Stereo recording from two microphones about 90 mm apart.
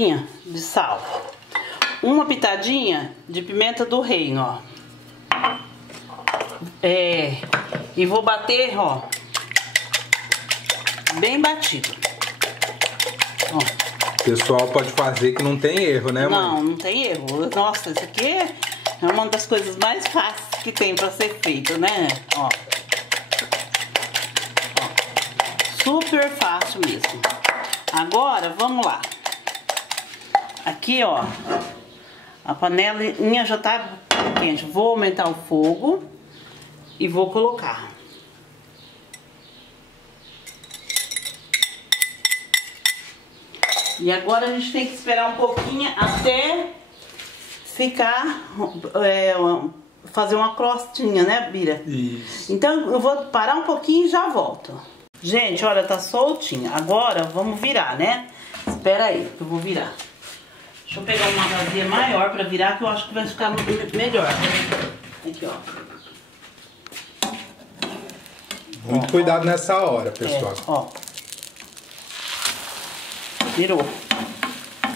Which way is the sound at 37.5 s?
50° left (ahead or behind).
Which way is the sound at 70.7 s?
5° left (ahead or behind).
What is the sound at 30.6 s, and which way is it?
Speech, 25° left (ahead or behind).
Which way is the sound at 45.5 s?
55° left (ahead or behind).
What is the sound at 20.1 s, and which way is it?
Speech, 55° left (ahead or behind).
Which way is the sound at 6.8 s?
55° left (ahead or behind).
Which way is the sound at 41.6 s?
5° left (ahead or behind).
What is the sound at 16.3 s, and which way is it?
Speech, 45° left (ahead or behind).